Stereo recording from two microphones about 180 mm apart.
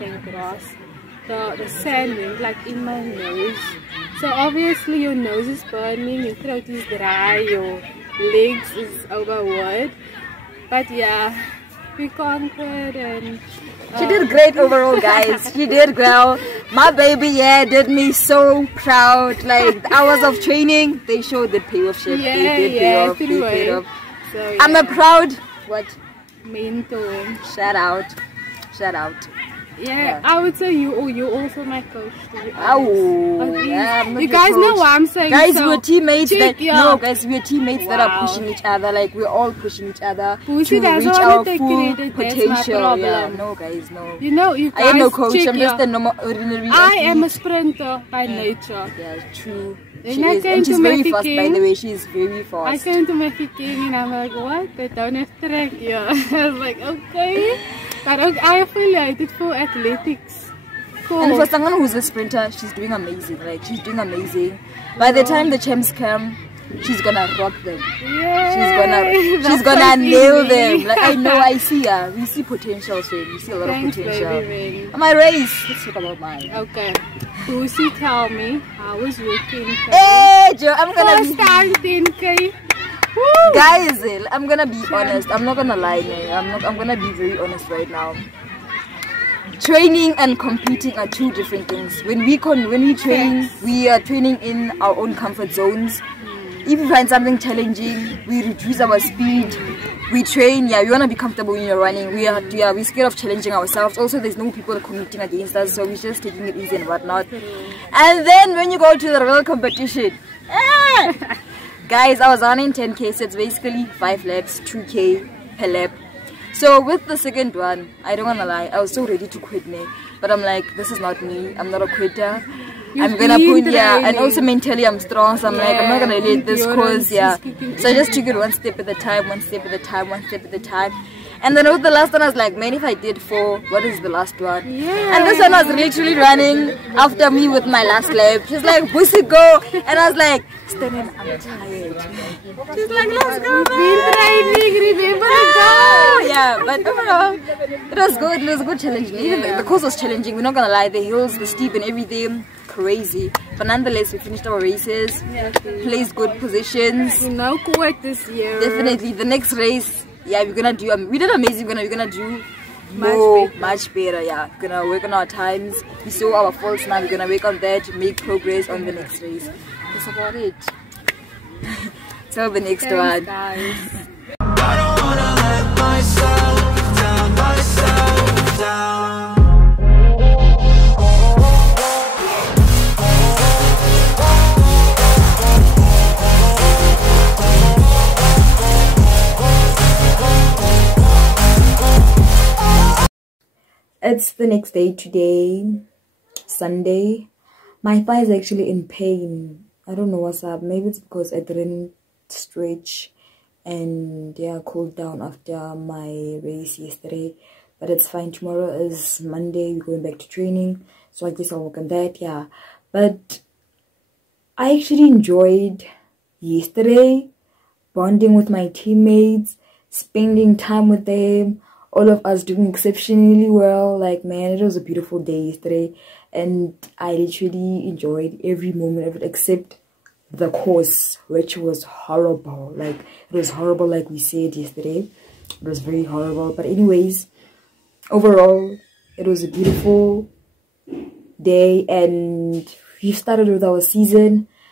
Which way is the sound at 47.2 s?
40° right (ahead or behind).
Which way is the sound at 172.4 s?
Centre (ahead or behind).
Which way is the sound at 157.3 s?
15° right (ahead or behind).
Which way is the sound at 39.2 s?
5° right (ahead or behind).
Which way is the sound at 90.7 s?
15° right (ahead or behind).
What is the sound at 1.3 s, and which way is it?
Speech, 35° right (ahead or behind).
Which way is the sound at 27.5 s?
20° right (ahead or behind).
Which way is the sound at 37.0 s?
25° right (ahead or behind).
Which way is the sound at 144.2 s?
15° right (ahead or behind).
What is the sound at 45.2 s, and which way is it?
Speech, 20° right (ahead or behind).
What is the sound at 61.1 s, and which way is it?
Speech, 20° right (ahead or behind).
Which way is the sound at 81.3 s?
40° right (ahead or behind).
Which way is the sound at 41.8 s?
45° right (ahead or behind).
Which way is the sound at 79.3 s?
10° left (ahead or behind).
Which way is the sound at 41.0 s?
25° right (ahead or behind).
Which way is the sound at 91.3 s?
20° right (ahead or behind).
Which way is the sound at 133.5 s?
5° left (ahead or behind).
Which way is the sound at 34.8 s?
40° right (ahead or behind).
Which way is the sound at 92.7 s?
25° right (ahead or behind).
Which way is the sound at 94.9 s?
10° right (ahead or behind).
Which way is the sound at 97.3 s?
20° right (ahead or behind).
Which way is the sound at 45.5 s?
35° right (ahead or behind).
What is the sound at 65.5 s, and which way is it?
Speech, 20° right (ahead or behind).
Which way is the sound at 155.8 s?
5° left (ahead or behind).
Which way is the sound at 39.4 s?
30° right (ahead or behind).